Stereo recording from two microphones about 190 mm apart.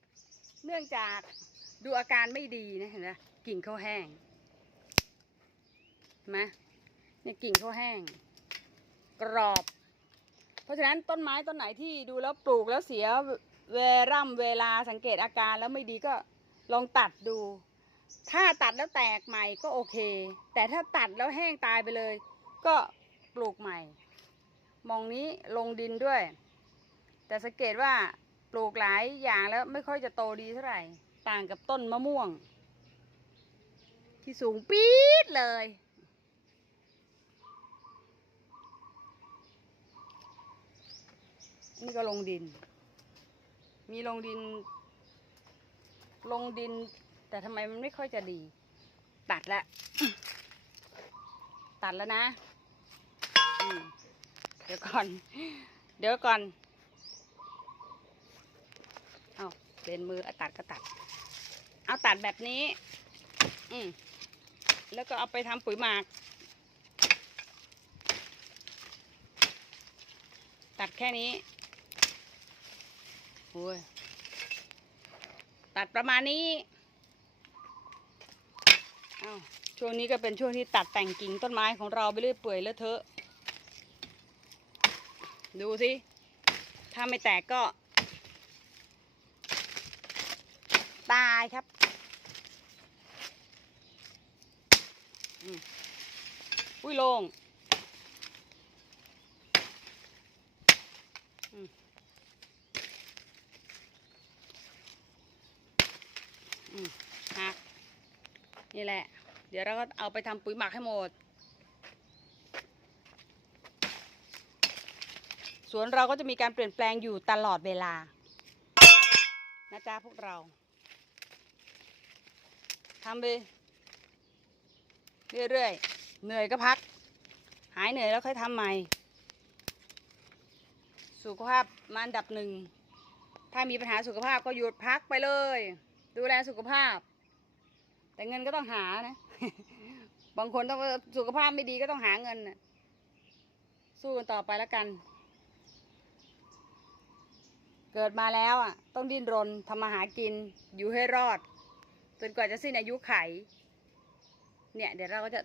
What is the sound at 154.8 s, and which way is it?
Speech, 15° right (ahead or behind).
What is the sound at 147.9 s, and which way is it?
Speech, 20° right (ahead or behind).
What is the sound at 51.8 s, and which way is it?
Speech, 15° right (ahead or behind).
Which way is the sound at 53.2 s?
Centre (ahead or behind).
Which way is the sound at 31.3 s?
30° right (ahead or behind).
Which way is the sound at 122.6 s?
Centre (ahead or behind).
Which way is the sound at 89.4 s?
5° left (ahead or behind).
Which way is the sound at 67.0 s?
5° left (ahead or behind).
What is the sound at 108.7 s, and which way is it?
Speech, 5° left (ahead or behind).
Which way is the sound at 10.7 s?
20° right (ahead or behind).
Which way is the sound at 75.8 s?
Centre (ahead or behind).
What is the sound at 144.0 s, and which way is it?
A woman's voice, 25° right (ahead or behind).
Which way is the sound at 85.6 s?
Centre (ahead or behind).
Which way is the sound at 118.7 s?
30° left (ahead or behind).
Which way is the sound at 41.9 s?
15° right (ahead or behind).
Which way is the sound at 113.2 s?
10° left (ahead or behind).